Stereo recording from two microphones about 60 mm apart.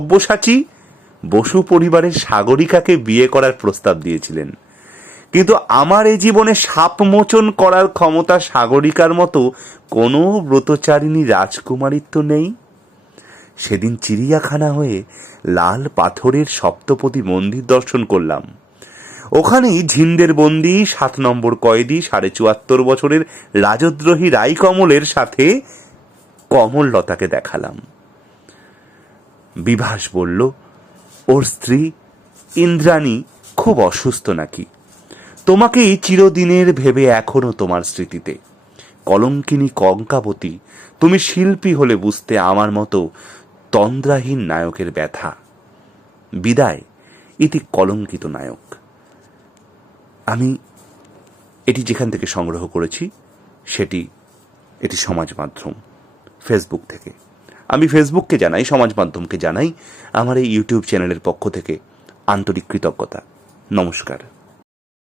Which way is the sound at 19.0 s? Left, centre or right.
Right.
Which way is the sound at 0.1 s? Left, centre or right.
Right.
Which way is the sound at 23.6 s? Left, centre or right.
Right.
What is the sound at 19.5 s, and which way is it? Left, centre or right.
Speech, right.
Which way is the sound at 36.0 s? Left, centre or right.
Centre.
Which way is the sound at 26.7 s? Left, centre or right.
Right.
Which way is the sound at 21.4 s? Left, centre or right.
Right.